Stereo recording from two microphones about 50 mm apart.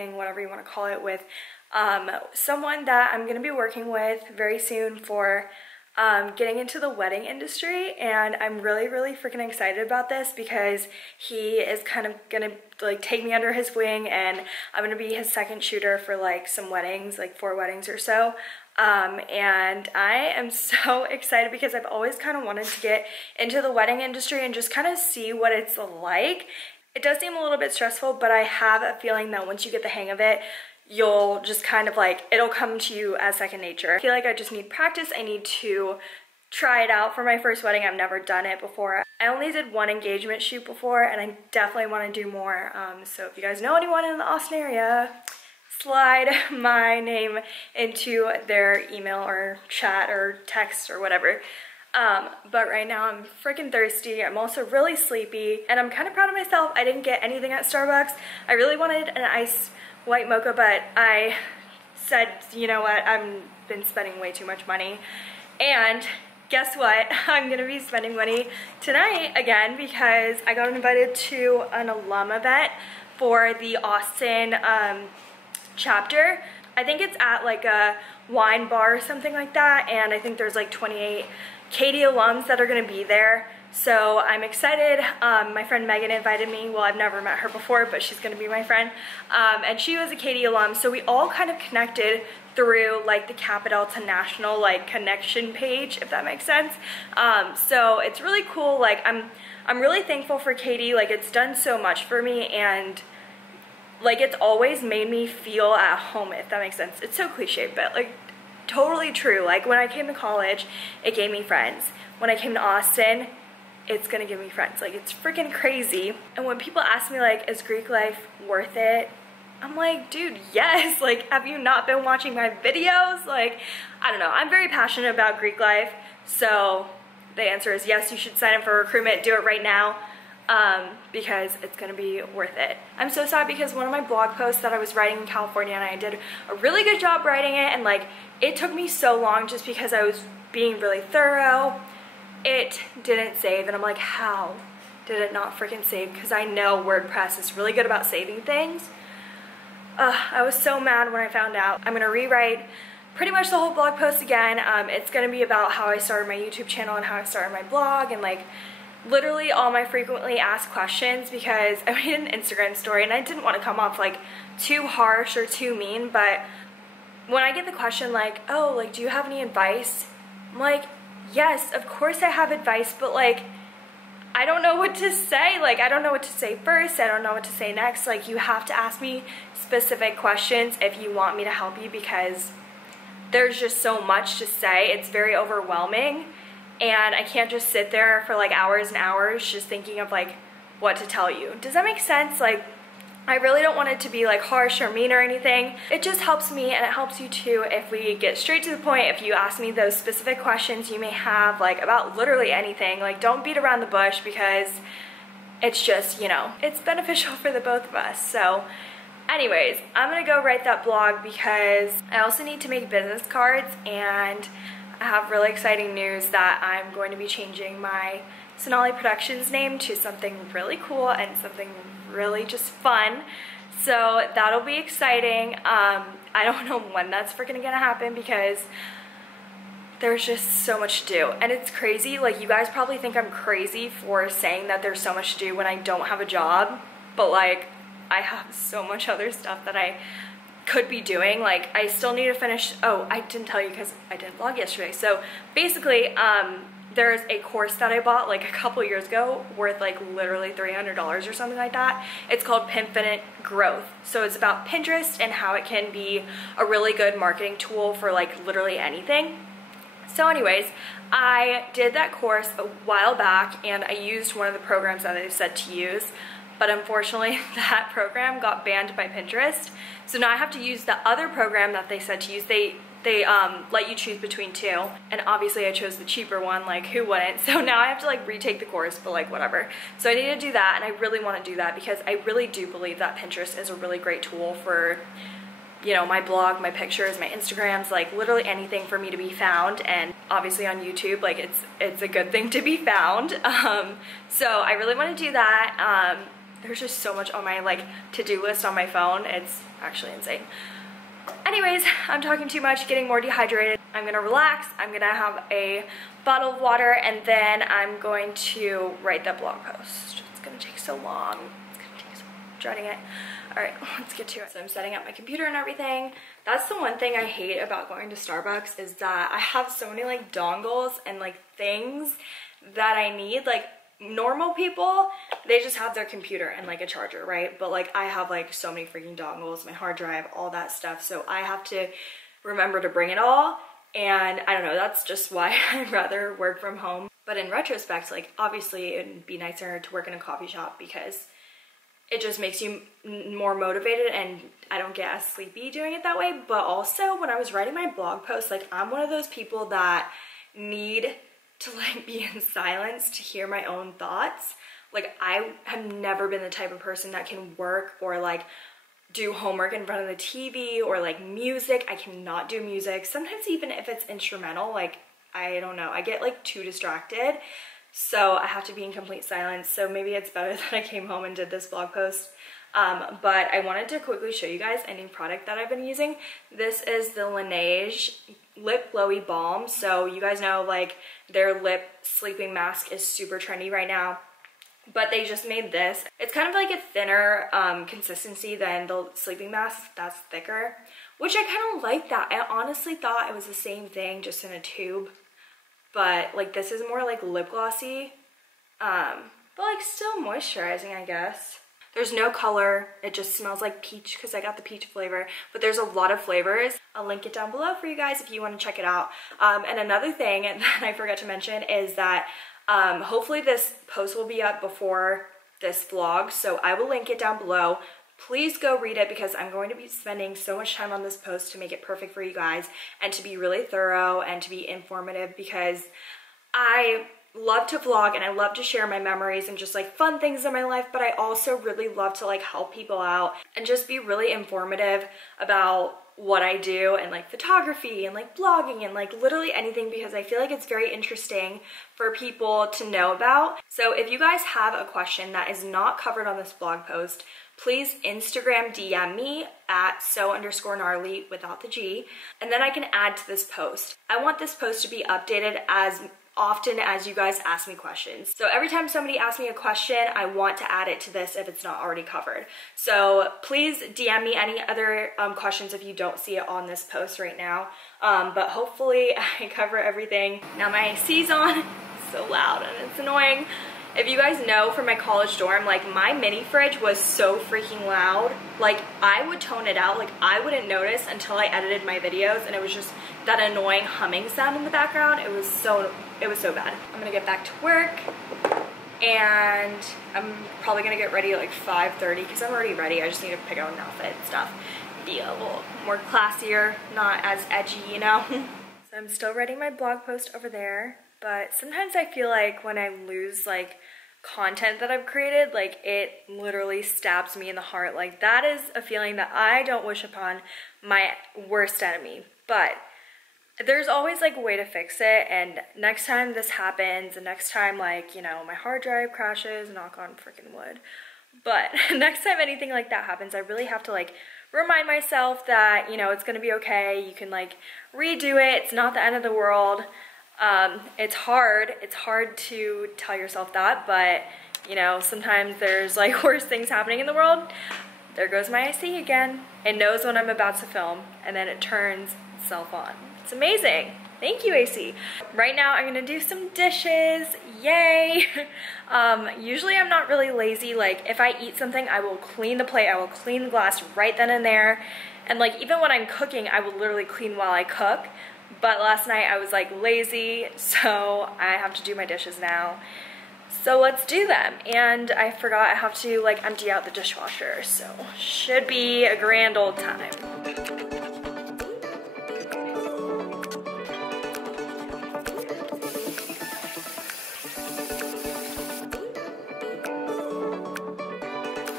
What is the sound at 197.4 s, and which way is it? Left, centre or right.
A woman's voice, centre.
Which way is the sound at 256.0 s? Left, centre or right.
Centre.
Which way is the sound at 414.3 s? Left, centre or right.
Right.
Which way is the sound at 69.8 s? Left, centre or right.
Centre.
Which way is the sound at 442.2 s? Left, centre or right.
Right.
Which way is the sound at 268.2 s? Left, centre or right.
Centre.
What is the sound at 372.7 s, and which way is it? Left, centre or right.
A woman's voice, centre.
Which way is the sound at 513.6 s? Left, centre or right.
Centre.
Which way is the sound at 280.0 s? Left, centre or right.
Centre.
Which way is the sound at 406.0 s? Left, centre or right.
Centre.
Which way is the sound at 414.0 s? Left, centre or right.
Right.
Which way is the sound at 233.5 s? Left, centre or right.
Centre.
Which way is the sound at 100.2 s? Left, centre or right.
Right.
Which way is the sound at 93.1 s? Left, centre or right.
Centre.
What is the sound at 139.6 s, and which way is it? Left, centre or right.
A woman's voice, centre.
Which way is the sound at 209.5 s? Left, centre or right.
Centre.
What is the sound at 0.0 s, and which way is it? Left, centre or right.
Speech, centre.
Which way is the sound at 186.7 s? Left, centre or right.
Centre.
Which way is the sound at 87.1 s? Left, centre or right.
Centre.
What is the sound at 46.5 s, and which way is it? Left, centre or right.
A woman's voice, centre.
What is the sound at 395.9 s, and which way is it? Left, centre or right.
A woman's voice, right.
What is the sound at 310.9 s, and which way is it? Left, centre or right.
Speech, right.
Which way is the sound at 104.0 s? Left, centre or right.
Centre.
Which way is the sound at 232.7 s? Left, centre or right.
Centre.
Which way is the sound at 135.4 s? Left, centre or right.
Right.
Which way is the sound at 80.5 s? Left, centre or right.
Centre.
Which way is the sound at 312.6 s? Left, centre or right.
Centre.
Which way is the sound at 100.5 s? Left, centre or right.
Centre.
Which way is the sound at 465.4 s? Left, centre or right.
Right.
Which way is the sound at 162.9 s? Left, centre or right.
Centre.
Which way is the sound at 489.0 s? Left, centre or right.
Centre.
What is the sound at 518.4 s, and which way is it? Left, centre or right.
A woman's voice, centre.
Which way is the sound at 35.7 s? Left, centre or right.
Centre.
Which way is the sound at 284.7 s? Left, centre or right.
Right.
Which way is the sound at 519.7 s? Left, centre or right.
Right.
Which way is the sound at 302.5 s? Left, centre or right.
Centre.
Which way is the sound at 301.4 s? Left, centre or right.
Centre.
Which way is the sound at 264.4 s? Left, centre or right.
Right.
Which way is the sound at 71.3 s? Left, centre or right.
Right.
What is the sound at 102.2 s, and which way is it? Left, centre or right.
A woman's voice, centre.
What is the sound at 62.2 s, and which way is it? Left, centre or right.
A woman's voice, centre.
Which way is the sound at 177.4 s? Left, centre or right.
Centre.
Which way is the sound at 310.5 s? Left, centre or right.
Centre.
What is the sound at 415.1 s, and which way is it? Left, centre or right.
A woman's voice, centre.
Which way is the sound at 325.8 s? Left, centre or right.
Centre.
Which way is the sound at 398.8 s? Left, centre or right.
Centre.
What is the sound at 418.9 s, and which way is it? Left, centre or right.
Speech, centre.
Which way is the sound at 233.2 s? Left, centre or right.
Right.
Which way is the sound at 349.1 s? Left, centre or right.
Right.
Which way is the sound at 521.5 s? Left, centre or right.
Centre.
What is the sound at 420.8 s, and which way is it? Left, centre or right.
Speech, right.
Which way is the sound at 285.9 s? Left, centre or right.
Centre.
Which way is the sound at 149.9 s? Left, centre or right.
Centre.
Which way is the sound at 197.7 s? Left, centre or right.
Centre.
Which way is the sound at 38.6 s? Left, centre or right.
Centre.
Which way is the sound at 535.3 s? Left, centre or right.
Centre.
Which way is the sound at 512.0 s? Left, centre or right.
Centre.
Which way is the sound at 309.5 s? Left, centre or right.
Right.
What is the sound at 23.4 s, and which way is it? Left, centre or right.
A woman's voice, centre.